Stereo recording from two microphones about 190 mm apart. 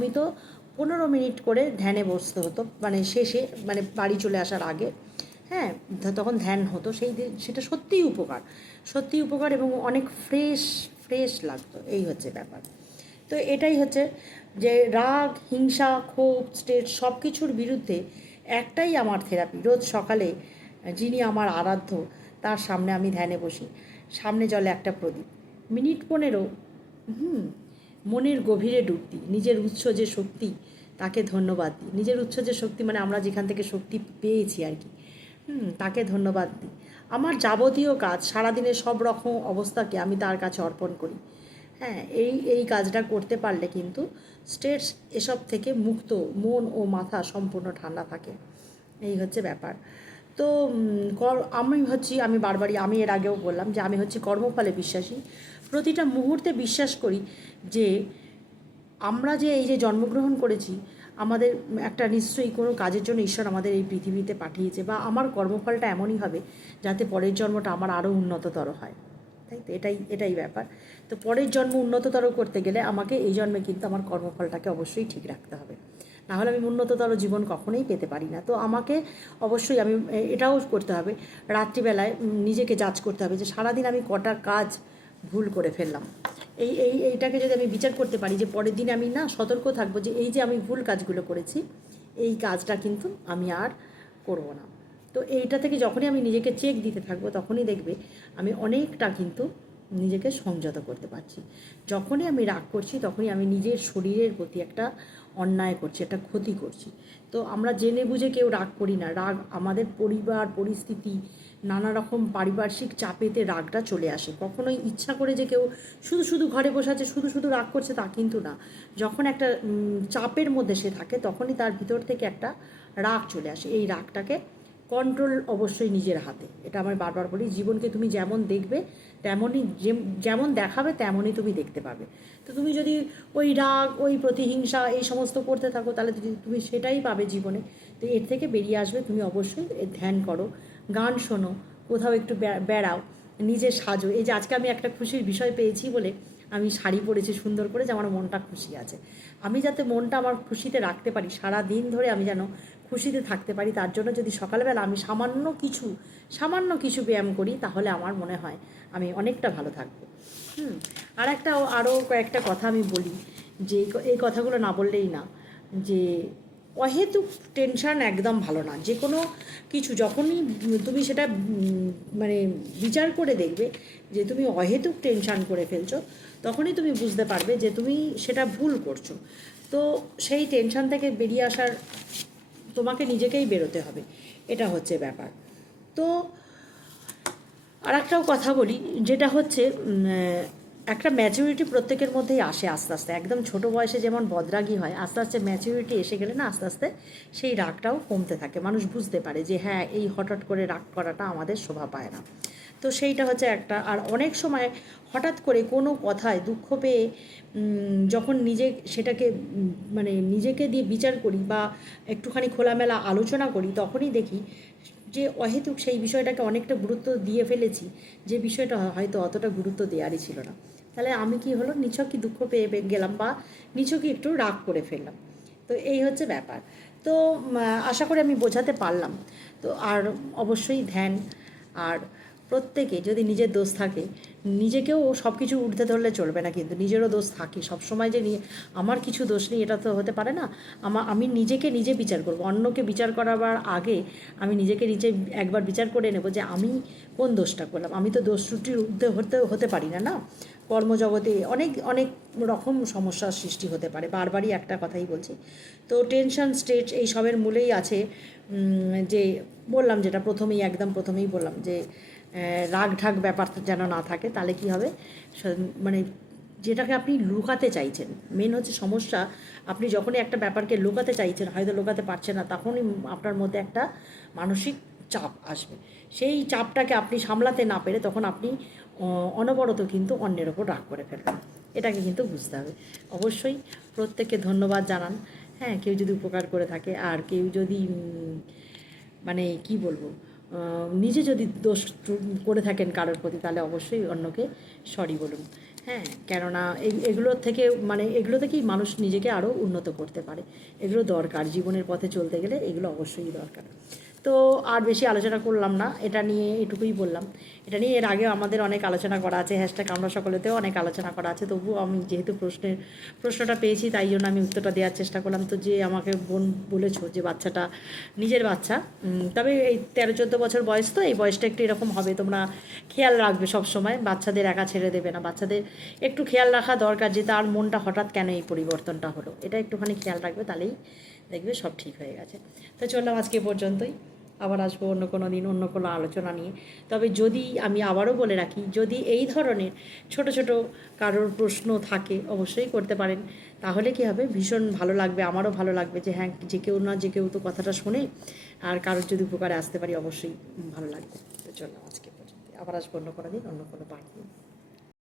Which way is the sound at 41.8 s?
5° right (ahead or behind).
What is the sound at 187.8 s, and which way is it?
A woman's voice, 5° right (ahead or behind).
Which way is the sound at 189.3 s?
5° right (ahead or behind).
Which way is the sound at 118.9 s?
10° right (ahead or behind).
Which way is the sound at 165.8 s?
10° right (ahead or behind).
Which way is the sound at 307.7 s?
5° right (ahead or behind).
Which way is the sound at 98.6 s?
5° right (ahead or behind).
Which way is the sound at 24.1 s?
5° right (ahead or behind).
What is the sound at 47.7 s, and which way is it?
A woman's voice, 5° right (ahead or behind).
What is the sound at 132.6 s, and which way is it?
A woman's voice, 10° right (ahead or behind).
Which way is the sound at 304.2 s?
5° right (ahead or behind).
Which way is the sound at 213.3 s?
5° right (ahead or behind).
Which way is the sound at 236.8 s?
Centre (ahead or behind).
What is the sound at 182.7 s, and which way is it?
A woman's voice, 10° right (ahead or behind).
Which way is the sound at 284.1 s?
5° right (ahead or behind).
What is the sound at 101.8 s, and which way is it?
A woman's voice, 10° right (ahead or behind).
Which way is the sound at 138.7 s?
10° right (ahead or behind).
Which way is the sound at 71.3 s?
5° right (ahead or behind).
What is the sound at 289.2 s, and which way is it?
A woman's voice, centre (ahead or behind).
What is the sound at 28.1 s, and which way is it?
A woman's voice, 5° right (ahead or behind).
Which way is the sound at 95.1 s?
5° right (ahead or behind).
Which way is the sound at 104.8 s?
5° right (ahead or behind).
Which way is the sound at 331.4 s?
Centre (ahead or behind).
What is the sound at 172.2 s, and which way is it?
A woman's voice, 5° right (ahead or behind).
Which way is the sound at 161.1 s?
10° right (ahead or behind).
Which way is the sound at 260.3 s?
Centre (ahead or behind).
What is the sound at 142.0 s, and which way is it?
A woman's voice, 10° right (ahead or behind).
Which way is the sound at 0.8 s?
5° right (ahead or behind).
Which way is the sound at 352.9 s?
Centre (ahead or behind).